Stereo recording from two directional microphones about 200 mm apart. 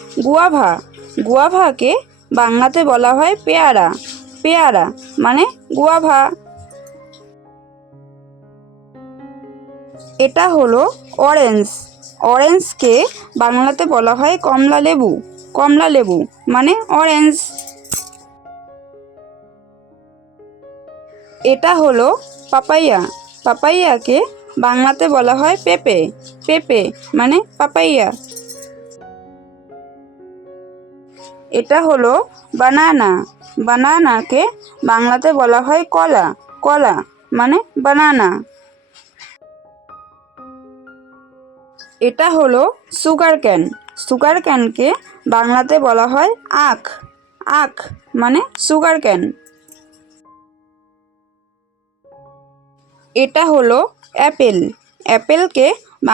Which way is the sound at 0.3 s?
25° right (ahead or behind).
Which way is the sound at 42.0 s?
35° right (ahead or behind).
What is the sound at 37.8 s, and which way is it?
Speech, 10° right (ahead or behind).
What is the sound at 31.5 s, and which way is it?
Speech, 20° right (ahead or behind).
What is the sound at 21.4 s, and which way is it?
Speech, 30° right (ahead or behind).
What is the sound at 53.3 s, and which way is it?
Speech, 25° right (ahead or behind).